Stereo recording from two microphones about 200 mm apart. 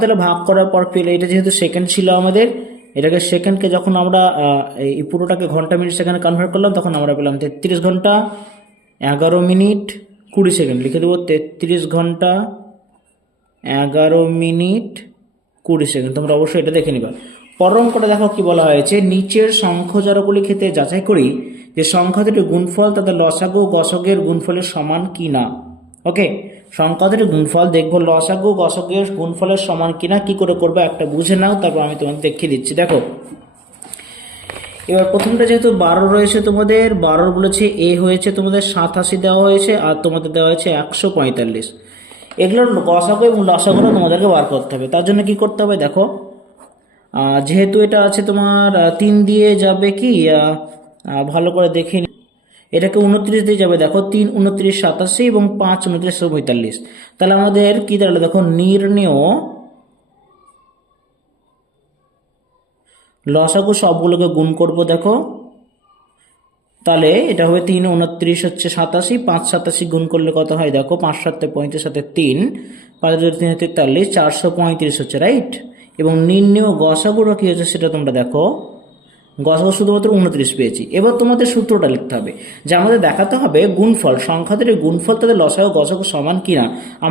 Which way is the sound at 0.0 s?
45° right (ahead or behind).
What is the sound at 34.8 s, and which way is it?
A man's voice, 45° right (ahead or behind).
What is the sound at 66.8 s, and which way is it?
A man's voice, 45° right (ahead or behind).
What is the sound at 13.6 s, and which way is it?
A man's voice, 50° right (ahead or behind).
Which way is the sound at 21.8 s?
50° right (ahead or behind).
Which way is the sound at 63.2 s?
45° right (ahead or behind).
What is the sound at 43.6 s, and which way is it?
Speech, 40° right (ahead or behind).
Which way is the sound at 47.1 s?
45° right (ahead or behind).